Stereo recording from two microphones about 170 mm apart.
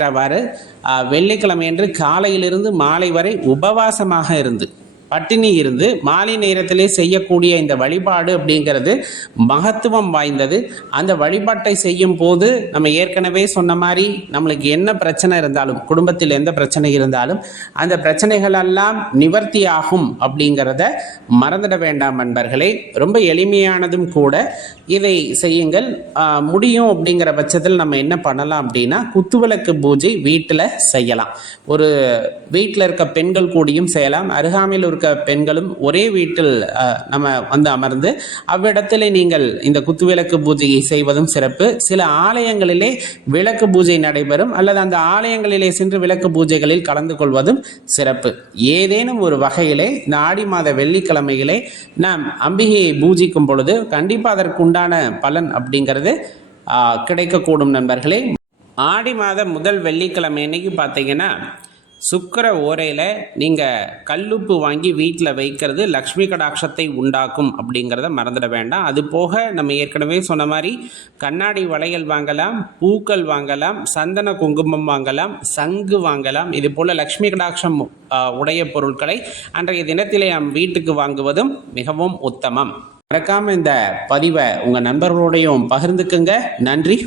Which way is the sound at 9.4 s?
40° right (ahead or behind).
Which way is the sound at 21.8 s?
25° right (ahead or behind).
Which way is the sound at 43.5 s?
30° right (ahead or behind).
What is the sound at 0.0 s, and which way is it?
A man's voice, 40° right (ahead or behind).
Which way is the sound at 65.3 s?
45° right (ahead or behind).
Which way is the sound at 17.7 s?
15° right (ahead or behind).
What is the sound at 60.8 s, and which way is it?
A man's voice, 50° right (ahead or behind).